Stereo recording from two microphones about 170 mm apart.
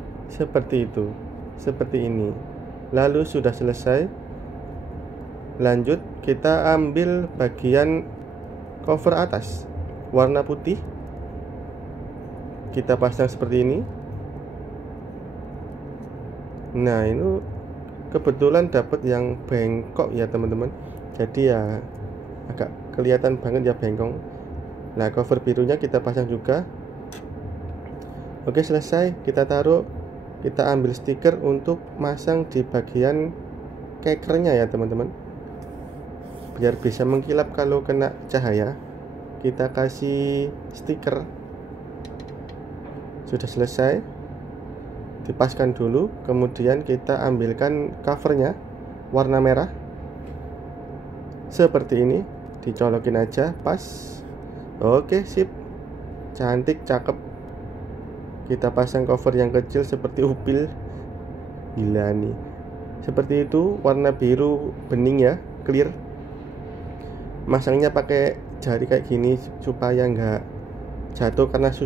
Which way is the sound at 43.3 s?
20° right (ahead or behind).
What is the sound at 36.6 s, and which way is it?
Speech, 20° right (ahead or behind).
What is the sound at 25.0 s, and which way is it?
Speech, 20° right (ahead or behind).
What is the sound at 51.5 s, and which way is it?
Speech, 20° right (ahead or behind).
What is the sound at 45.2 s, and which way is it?
Speech, 20° right (ahead or behind).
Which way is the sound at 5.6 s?
15° right (ahead or behind).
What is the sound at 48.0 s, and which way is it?
A man's voice, 20° right (ahead or behind).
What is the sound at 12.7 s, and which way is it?
Speech, 15° right (ahead or behind).